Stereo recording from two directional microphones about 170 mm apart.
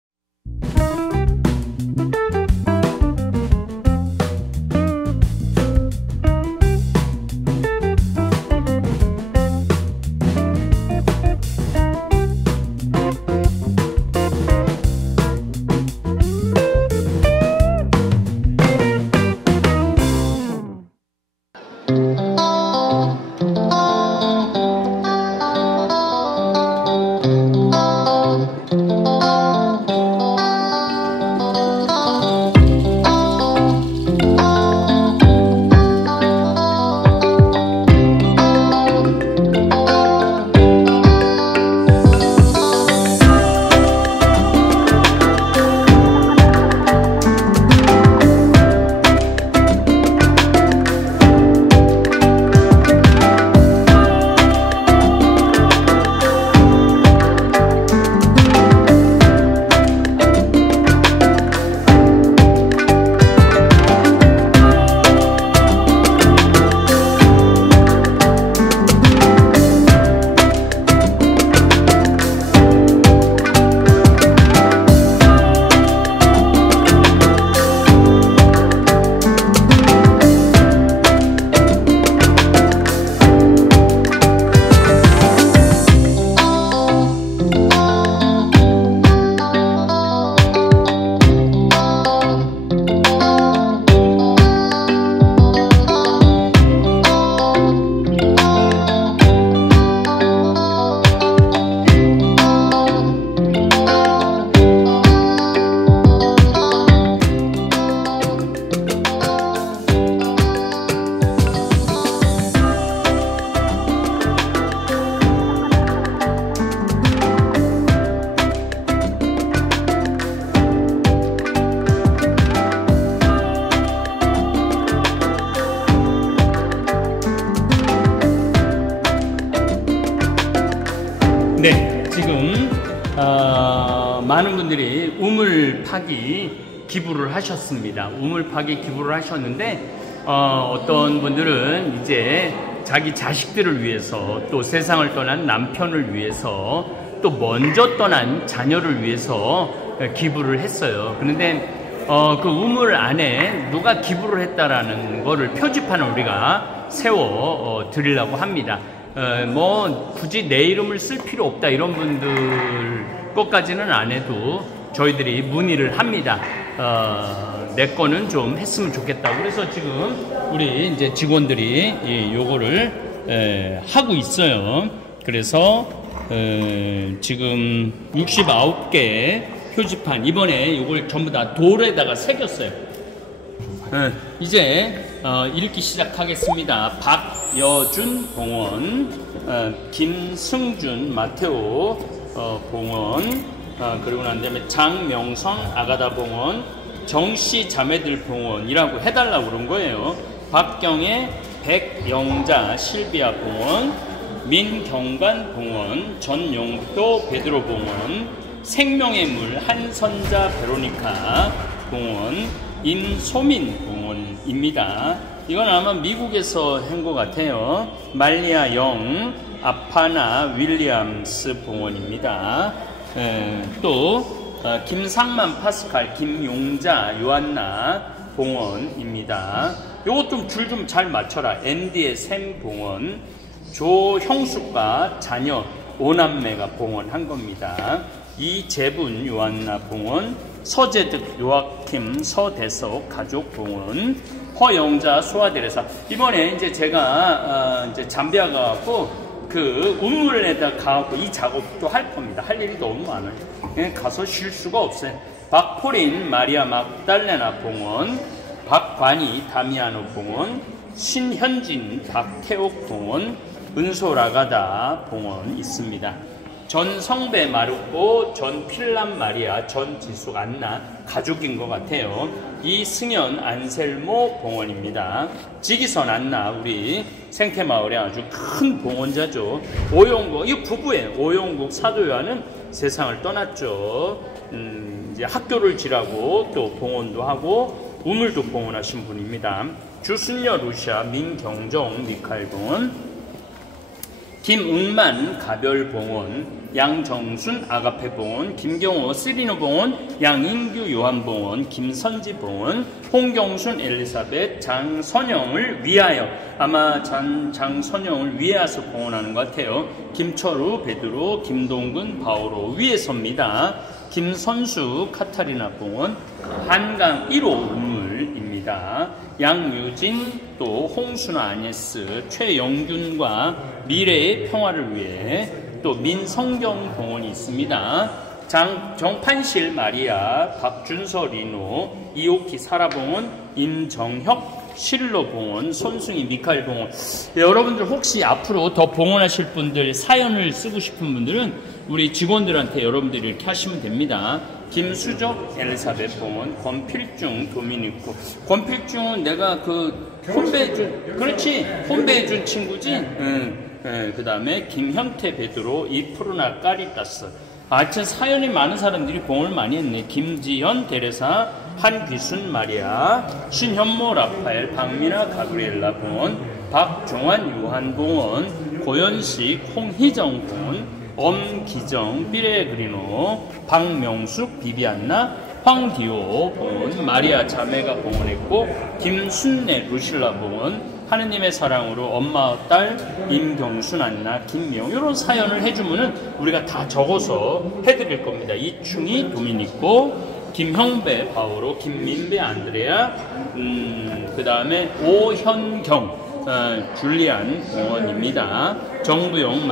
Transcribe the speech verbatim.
네, 지금 어, 많은 분들이 우물 파기 기부를 하셨습니다. 우물 파기 기부를 하셨는데 어, 어떤 분들은 이제 자기 자식들을 위해서, 또 세상을 떠난 남편을 위해서, 또 먼저 떠난 자녀를 위해서 기부를 했어요. 그런데 어, 그 우물 안에 누가 기부를 했다라는 거를 표지판을 우리가 세워 어, 드리려고 합니다. 어, 뭐 굳이 내 이름을 쓸 필요 없다 이런 분들 것까지는 안 해도 저희들이 문의를 합니다. 어, 내 거는 좀 했으면 좋겠다. 그래서 지금 우리 이제 직원들이 이, 요거를 에, 하고 있어요. 그래서 에, 지금 육십구 개 표지판, 이번에 요걸 전부 다 돌에다가 새겼어요. 에, 이제 어, 읽기 시작하겠습니다. 박여준 봉원, 어, 김승준 마테오 어, 봉원, 어, 그리고 난 다음에 장명선 아가다 봉원, 정씨 자매들 봉원이라고 해달라고 그런 거예요. 박경애 백영자 실비아 봉원, 민경관 봉원, 전용도 베드로 봉원, 생명의 물 한선자 베로니카 봉원, 임소민 봉원, 입니다. 이건 아마 미국에서 한 것 같아요. 말리아 영, 아파나 윌리엄스 봉원입니다. 에, 또 어, 김상만 파스칼, 김용자 요한나 봉원입니다. 요거 좀 줄 좀 잘 맞춰라. 엠디의 샘 봉원, 조형숙과 자녀 오남매가 봉헌한 겁니다. 이재분 요한나 봉헌, 서재득 요아킴 서대석 가족 봉헌, 허영자 소아대레사. 이번에 이제 제가 어 이제 잠비아 가고 그 운물에다 가고 이 작업도 할 겁니다. 할 일이 너무 많아요. 그냥 가서 쉴 수가 없어요. 박포린 마리아 막달레나 봉헌, 박관희 다미아노 봉헌, 신현진 박태옥 봉헌, 은소라가다 봉헌 있습니다. 전성배 마르코, 전필람 마리아, 전지숙 안나 가족인 것 같아요. 이승연 안셀모 봉헌입니다. 지기선 안나 우리 생태마을의 아주 큰 봉헌자죠. 오용국, 이거 부부예요. 오용국 사도요한은 세상을 떠났죠. 음, 이제 학교를 지라고 또 봉헌도 하고 우물도 봉헌하신 분입니다. 주순녀 루시아, 민경정 미칼 봉헌, 김응만 가별 봉헌, 양정순 아가페 봉헌, 김경호 시리노 봉헌, 양인규 요한 봉헌, 김선지 봉헌, 홍경순 엘리사벳, 장선영을 위하여, 아마 장, 장선영을 위해서 봉헌하는 것 같아요. 김철우 베드로, 김동근 바오로 위에서입니다. 김선수 카타리나 봉헌, 한강 일 호 우물입니다. 양유진, 또 홍순아 아니에스, 최영균과 미래의 평화를 위해, 또 민성경 봉헌이 있습니다. 장, 정판실 마리아, 박준서 리노, 이오키 사라 봉헌, 임정혁 실로 봉헌, 손승희 미카엘 봉헌. 네, 여러분들 혹시 앞으로 더 봉헌하실 분들 사연을 쓰고 싶은 분들은 우리 직원들한테 여러분들이 이렇게 하시면 됩니다. 김수적 엘리사벳 봉헌, 권필중 도미니코. 권필중은 내가 그 혼배해준, 그렇지, 혼배해준 친구지. 응. 네, 그 다음에 김형태 베드로, 이프루나 까리따스. 하여튼 사연이 많은 사람들이 봉헌을 많이 했네. 김지현 데레사, 한귀순 마리아, 신현모 라파엘, 박미나 가브리엘라 봉헌, 박종환 요한 봉헌, 고현식 홍희정 봉헌, 엄기정 삐레그리노, 박명숙 비비안나, 황디오 봉헌, 마리아 자매가 봉헌했고, 김순례 루실라 봉헌, 하느님의 사랑으로 엄마 딸 임경순 안나 김명, 이런 사연을 해주면은 우리가 다 적어서 해드릴 겁니다. 이충희 도미니코, 김형배 바오로, 김민배 안드레아, 음, 그 다음에 오현경 어, 줄리안 봉헌입니다. 정부영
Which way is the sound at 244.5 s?
20° left (ahead or behind).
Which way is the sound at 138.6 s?
10° left (ahead or behind).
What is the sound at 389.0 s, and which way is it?
A man's voice, 30° left (ahead or behind).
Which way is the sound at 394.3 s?
25° left (ahead or behind).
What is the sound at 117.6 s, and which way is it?
Music, centre (ahead or behind).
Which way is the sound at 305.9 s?
15° left (ahead or behind).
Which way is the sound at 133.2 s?
30° left (ahead or behind).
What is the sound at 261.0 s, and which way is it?
A man's voice, 20° left (ahead or behind).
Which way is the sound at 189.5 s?
25° left (ahead or behind).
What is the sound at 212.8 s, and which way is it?
Speech, 30° left (ahead or behind).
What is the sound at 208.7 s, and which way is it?
Speech, 40° left (ahead or behind).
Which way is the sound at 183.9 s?
15° left (ahead or behind).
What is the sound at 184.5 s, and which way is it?
Speech, 30° left (ahead or behind).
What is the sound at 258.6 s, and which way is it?
A man's voice, 20° left (ahead or behind).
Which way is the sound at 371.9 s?
20° left (ahead or behind).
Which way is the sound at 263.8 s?
20° left (ahead or behind).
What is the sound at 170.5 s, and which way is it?
A man's voice, 50° left (ahead or behind).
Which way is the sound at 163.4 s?
5° left (ahead or behind).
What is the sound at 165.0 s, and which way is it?
A man's voice, 10° left (ahead or behind).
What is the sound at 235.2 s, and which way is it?
A man's voice, 15° left (ahead or behind).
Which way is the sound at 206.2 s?
40° left (ahead or behind).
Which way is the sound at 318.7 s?
15° left (ahead or behind).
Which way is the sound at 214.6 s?
35° left (ahead or behind).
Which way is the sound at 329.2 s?
15° left (ahead or behind).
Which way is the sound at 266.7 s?
15° left (ahead or behind).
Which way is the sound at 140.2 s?
10° left (ahead or behind).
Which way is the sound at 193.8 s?
30° left (ahead or behind).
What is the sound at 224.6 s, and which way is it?
A man's voice, 25° left (ahead or behind).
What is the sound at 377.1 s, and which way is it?
A man's voice, 25° left (ahead or behind).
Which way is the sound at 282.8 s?
20° left (ahead or behind).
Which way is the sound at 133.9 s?
25° left (ahead or behind).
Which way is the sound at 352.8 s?
25° left (ahead or behind).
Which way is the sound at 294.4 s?
20° left (ahead or behind).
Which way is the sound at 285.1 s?
15° left (ahead or behind).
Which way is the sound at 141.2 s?
10° left (ahead or behind).